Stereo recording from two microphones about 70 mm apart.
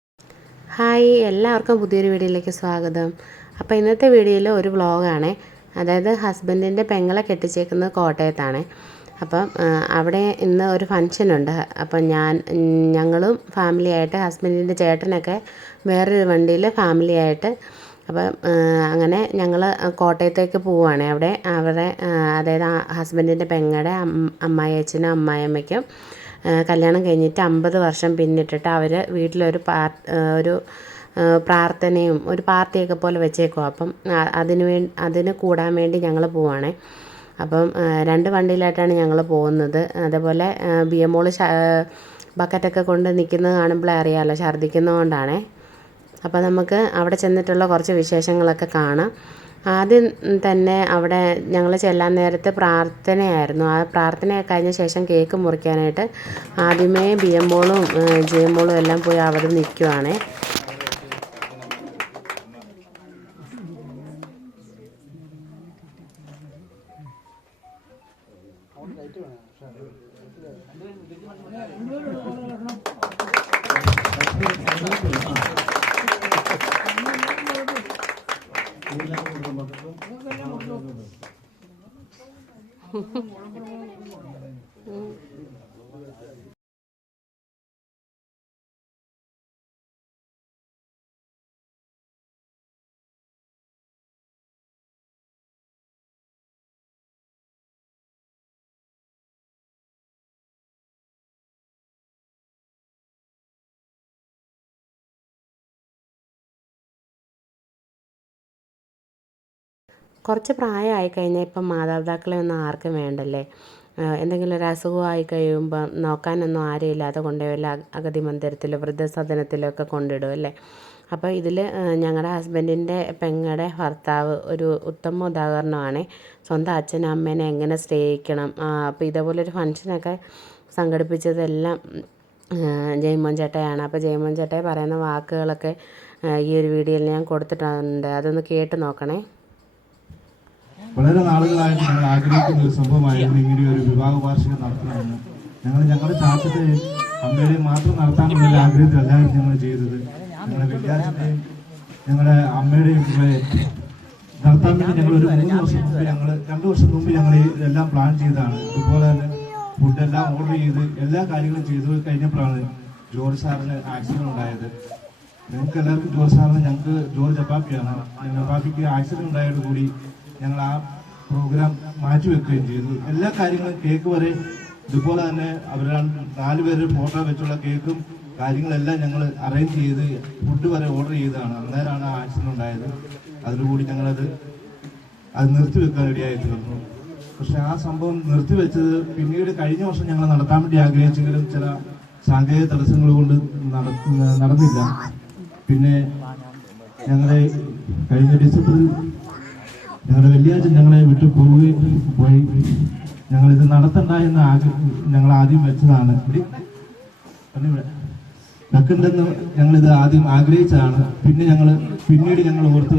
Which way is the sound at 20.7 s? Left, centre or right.
Right.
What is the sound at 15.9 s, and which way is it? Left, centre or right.
Speech, right.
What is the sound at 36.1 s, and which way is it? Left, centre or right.
A woman's voice, right.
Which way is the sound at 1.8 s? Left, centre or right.
Right.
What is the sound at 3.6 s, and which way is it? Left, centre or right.
A woman's voice, right.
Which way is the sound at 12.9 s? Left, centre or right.
Right.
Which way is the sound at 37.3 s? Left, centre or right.
Right.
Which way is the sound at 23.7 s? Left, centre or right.
Right.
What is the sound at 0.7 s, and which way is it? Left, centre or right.
A woman's voice, right.